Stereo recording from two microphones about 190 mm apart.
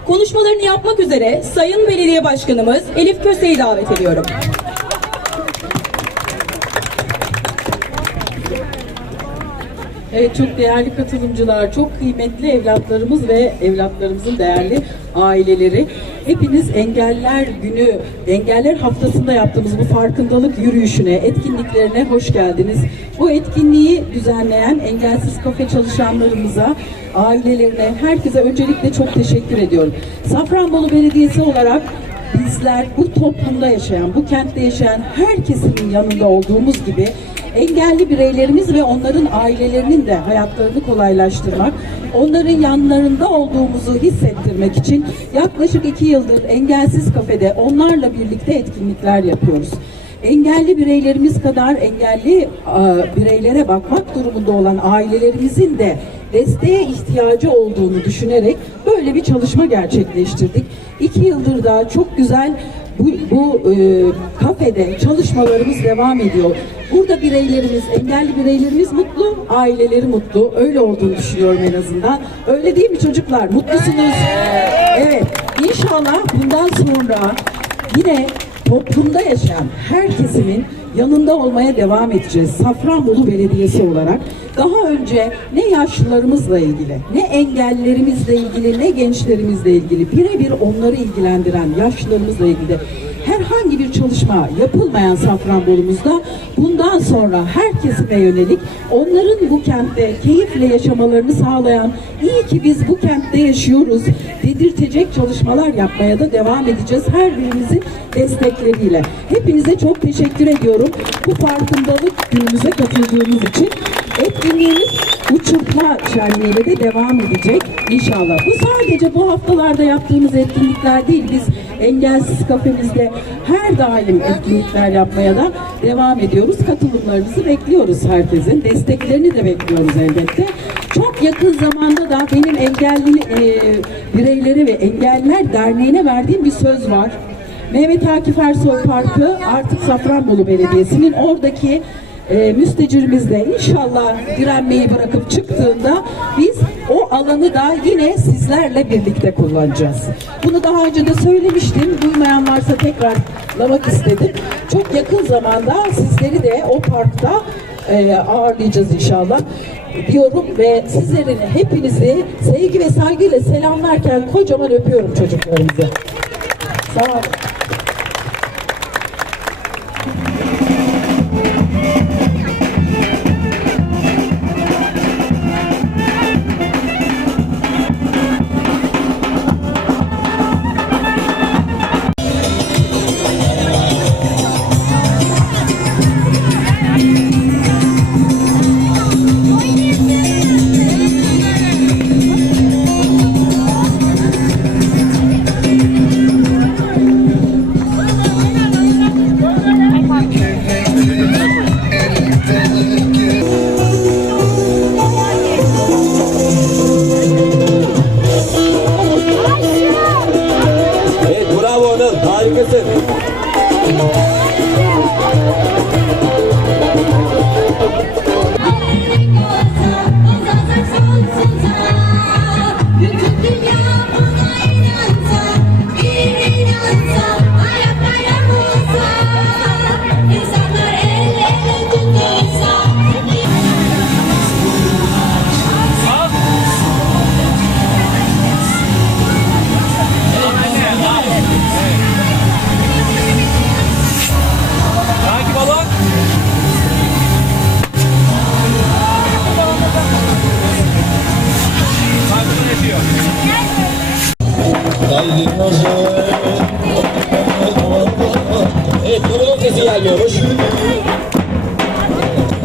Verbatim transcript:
Konuşmalarını yapmak üzere Sayın Belediye Başkanımız Elif Köse'yi davet ediyorum. Evet, çok değerli katılımcılar, çok kıymetli evlatlarımız ve evlatlarımızın değerli aileleri. Hepiniz Engelliler Günü, Engeller Haftası'nda yaptığımız bu farkındalık yürüyüşüne, etkinliklerine hoş geldiniz. Bu etkinliği düzenleyen engelsiz kafe çalışanlarımıza, ailelerine, herkese öncelikle çok teşekkür ediyorum. Safranbolu Belediyesi olarak bizler bu toplumda yaşayan, bu kentte yaşayan herkesin yanında olduğumuz gibi engelli bireylerimiz ve onların ailelerinin de hayatlarını kolaylaştırmak, onların yanlarında olduğumuzu hissettirmek için yaklaşık iki yıldır Engelsiz Kafede onlarla birlikte etkinlikler yapıyoruz. Engelli bireylerimiz kadar engelli a, bireylere bakmak durumunda olan ailelerimizin de desteğe ihtiyacı olduğunu düşünerek böyle bir çalışma gerçekleştirdik. İki yıldır da çok güzel bu, bu e, kafede çalışmalarımız devam ediyor. Burada bireylerimiz, engelli bireylerimiz mutlu, aileleri mutlu. Öyle olduğunu düşünüyorum en azından. Öyle değil mi çocuklar? Mutlusunuz. Evet. İnşallah bundan sonra yine toplumda yaşayan her kesimin yanında olmaya devam edeceğiz. Safranbolu Belediyesi olarak daha önce ne yaşlılarımızla ilgili, ne engellerimizle ilgili, ne gençlerimizle ilgili, birebir onları ilgilendiren yaşlılarımızla ilgili herhangi bir çalışma yapılmayan Safranbolumuzda bundan sonra her kesime yönelik onların bu kentte keyifle yaşamalarını sağlayan, iyi ki biz bu kentte yaşıyoruz dedirtecek çalışmalar yapmaya da devam edeceğiz her birimizin destekleriyle. Hepinize çok teşekkür ediyorum bu farkındalık günümüze katıldığınız için. Etkinliğimiz uçurtma şenliğiyle de devam edecek inşallah. Bu sadece bu haftalarda yaptığımız etkinlikler değil. Biz Engelsiz Kafemizde her daim etkinlikler yapmaya da devam ediyoruz. Katılımlarınızı bekliyoruz herkesin. Desteklerini de bekliyoruz elbette. Çok yakın zamanda da benim engelli e, bireyleri ve Engelliler Derneği'ne verdiğim bir söz var. Mehmet Akif Ersoy Parkı artık Safranbolu Belediyesi'nin oradaki E, müstecirimiz de inşallah direnmeyi bırakıp çıktığında biz o alanı da yine sizlerle birlikte kullanacağız. Bunu daha önce de söylemiştim. Duymayan varsa tekrarlamak istedim. Çok yakın zamanda sizleri de o parkta e, ağırlayacağız inşallah diyorum ve sizlerin hepinizi sevgi ve saygıyla selamlarken kocaman öpüyorum çocuklarımızı. Sağ olun. Harikasın. Evet, bunun sesi gelmiyormuş.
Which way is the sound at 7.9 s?
20° right (ahead or behind).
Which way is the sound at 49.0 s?
55° left (ahead or behind).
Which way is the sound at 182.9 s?
35° left (ahead or behind).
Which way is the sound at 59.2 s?
50° left (ahead or behind).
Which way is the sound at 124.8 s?
65° left (ahead or behind).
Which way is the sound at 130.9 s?
60° left (ahead or behind).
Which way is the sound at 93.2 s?
60° left (ahead or behind).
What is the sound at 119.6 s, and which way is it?
A woman's voice, 65° left (ahead or behind).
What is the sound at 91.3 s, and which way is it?
A woman's voice, 60° left (ahead or behind).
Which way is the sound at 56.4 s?
55° left (ahead or behind).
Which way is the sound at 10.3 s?
70° left (ahead or behind).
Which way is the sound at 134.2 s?
65° left (ahead or behind).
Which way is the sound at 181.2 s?
5° right (ahead or behind).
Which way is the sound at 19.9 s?
55° left (ahead or behind).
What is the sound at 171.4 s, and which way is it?
Music, 40° right (ahead or behind).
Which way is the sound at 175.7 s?
40° right (ahead or behind).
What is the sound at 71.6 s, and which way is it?
A woman's voice, 60° left (ahead or behind).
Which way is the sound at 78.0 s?
50° left (ahead or behind).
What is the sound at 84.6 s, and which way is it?
A woman's voice, 60° left (ahead or behind).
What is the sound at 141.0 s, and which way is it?
A woman's voice, 65° left (ahead or behind).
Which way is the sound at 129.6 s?
5° right (ahead or behind).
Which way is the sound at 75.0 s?
65° left (ahead or behind).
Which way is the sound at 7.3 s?
60° left (ahead or behind).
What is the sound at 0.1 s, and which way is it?
A woman's voice, 60° left (ahead or behind).